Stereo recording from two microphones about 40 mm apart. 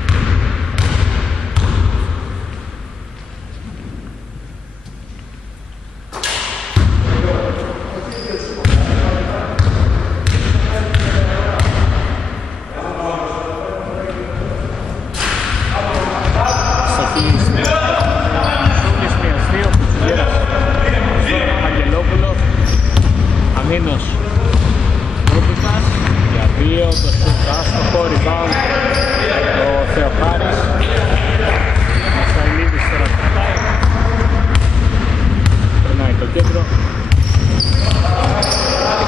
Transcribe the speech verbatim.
Αμήνος Κούπιτας για δύο, το σουτ άστοχο, rebound ο Θεοχάρης. Ο Σαϊλίδης τώρα κρατάει, περνάει το κέντρο.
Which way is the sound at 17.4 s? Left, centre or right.
Centre.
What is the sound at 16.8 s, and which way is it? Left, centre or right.
Basketball bounce, right.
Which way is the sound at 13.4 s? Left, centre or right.
Centre.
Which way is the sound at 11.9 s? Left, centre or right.
Centre.